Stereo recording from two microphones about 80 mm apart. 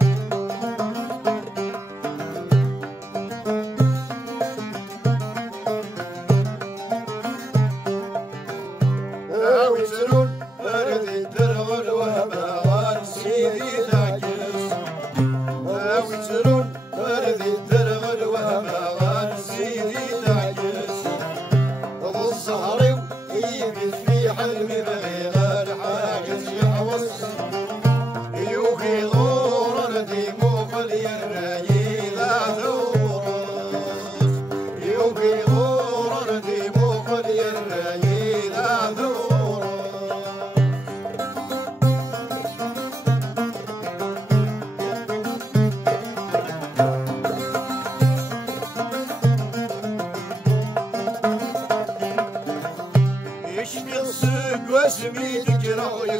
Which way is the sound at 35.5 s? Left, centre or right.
Right.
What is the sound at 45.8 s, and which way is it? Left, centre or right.
Music, right.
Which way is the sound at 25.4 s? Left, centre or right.
Centre.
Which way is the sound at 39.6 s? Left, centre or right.
Right.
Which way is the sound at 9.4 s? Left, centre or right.
Centre.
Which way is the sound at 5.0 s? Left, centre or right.
Right.